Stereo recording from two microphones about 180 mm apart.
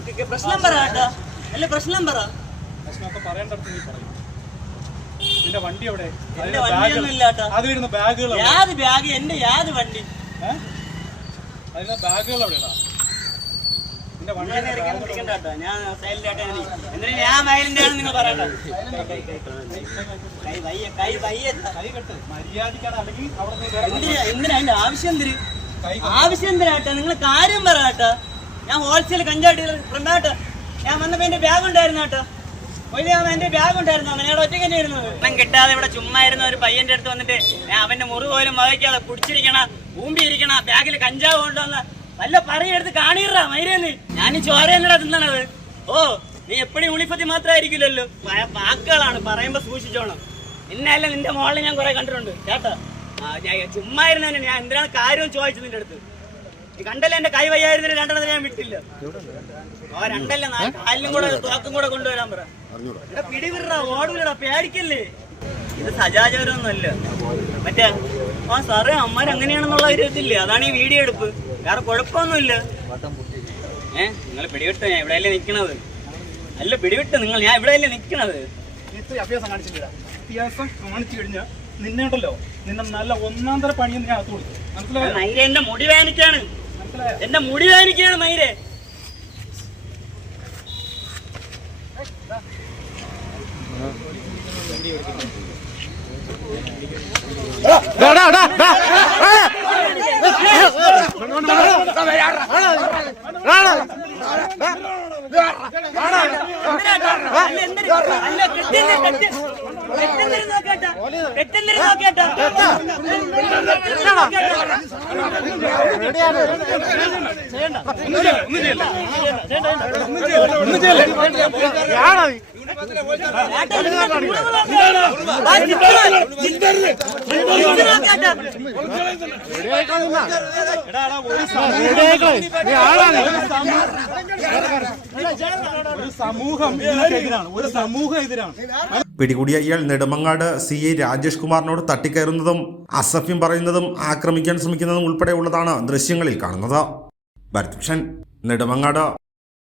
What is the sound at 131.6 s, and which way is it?
Speech, 35° right (ahead or behind).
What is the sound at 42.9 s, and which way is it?
A man's voice, 5° left (ahead or behind).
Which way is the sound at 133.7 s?
65° right (ahead or behind).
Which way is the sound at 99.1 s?
15° left (ahead or behind).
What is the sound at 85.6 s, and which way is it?
A man's voice, centre (ahead or behind).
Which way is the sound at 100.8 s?
Centre (ahead or behind).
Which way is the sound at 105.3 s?
Centre (ahead or behind).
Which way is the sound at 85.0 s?
Centre (ahead or behind).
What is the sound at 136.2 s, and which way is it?
Speech, 15° right (ahead or behind).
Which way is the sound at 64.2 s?
10° left (ahead or behind).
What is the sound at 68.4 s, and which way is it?
Speech, 10° left (ahead or behind).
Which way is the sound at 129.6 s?
10° right (ahead or behind).